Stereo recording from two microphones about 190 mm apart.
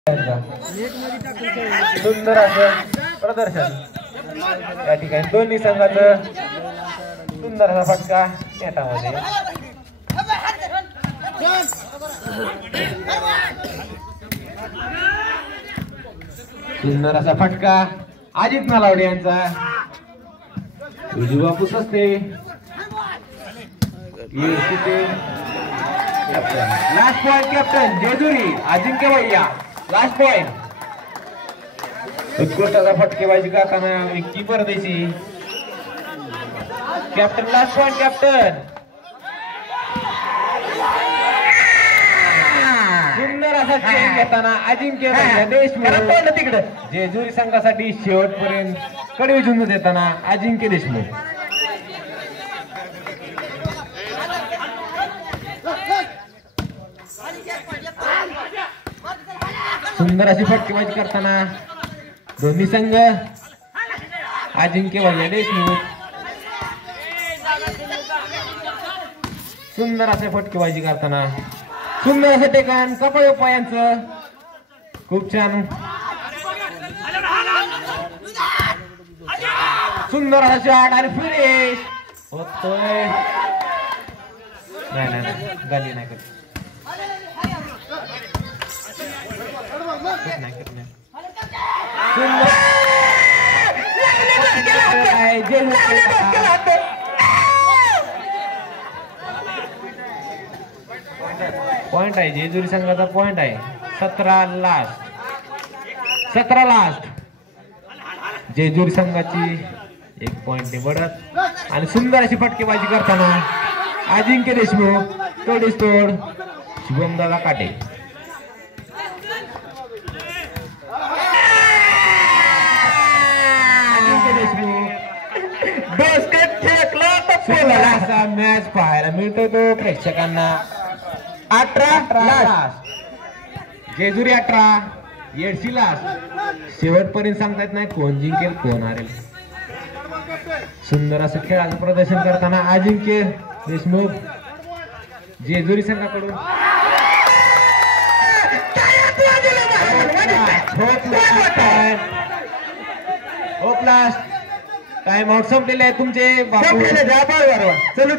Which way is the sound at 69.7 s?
55° right (ahead or behind).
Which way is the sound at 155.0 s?
50° right (ahead or behind).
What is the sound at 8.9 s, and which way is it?
Speech, 5° left (ahead or behind).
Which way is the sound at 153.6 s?
55° right (ahead or behind).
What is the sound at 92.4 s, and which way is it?
Crowd, 45° right (ahead or behind).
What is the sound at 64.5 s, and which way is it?
A man's voice, 50° right (ahead or behind).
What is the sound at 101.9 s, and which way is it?
A man's voice, 45° right (ahead or behind).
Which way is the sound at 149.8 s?
50° right (ahead or behind).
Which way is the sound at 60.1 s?
50° right (ahead or behind).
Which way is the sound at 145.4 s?
55° right (ahead or behind).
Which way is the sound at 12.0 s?
25° right (ahead or behind).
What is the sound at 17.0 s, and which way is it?
A man's voice, 60° left (ahead or behind).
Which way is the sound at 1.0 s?
50° right (ahead or behind).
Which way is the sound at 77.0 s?
Centre (ahead or behind).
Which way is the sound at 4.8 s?
10° left (ahead or behind).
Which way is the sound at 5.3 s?
25° left (ahead or behind).